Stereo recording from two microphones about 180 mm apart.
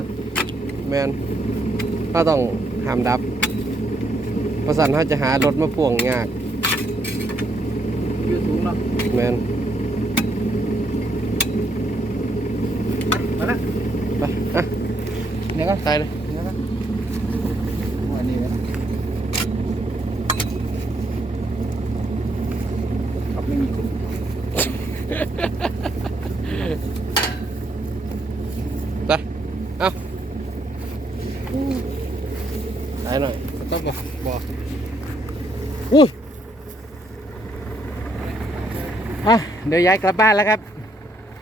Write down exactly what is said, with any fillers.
แมนถ้าต้องห้ามดับประสันเขาจะหารถมาพ่วงยากยืดสูงเนาะแมนมาละไปอ่ะเนี่ยก็ใส่เลยเนี่ยก็อันนี้นะขับไม่มีคุณไปเอาใส่หน่อยต้องบอกบอกอุ้ยอ่ะเดี๋ยวย้ายกลับบ้านแล้วครับ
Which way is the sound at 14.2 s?
15° right (ahead or behind).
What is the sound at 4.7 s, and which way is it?
Speech, 15° right (ahead or behind).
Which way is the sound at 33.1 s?
25° right (ahead or behind).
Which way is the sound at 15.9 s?
20° left (ahead or behind).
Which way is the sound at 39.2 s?
20° left (ahead or behind).